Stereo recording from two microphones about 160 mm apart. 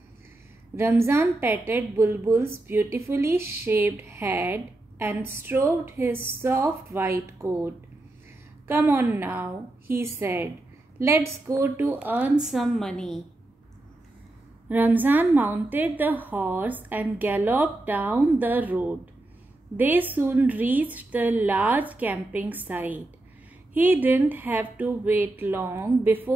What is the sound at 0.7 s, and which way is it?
A woman's voice, 15° right (ahead or behind).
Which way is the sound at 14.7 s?
10° right (ahead or behind).